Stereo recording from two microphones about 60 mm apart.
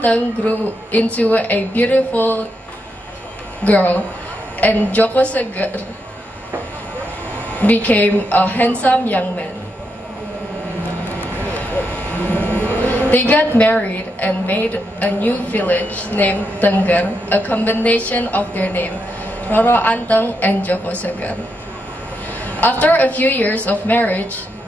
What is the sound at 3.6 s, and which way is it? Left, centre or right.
A woman's voice, left.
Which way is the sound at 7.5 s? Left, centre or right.
Left.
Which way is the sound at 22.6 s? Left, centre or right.
Left.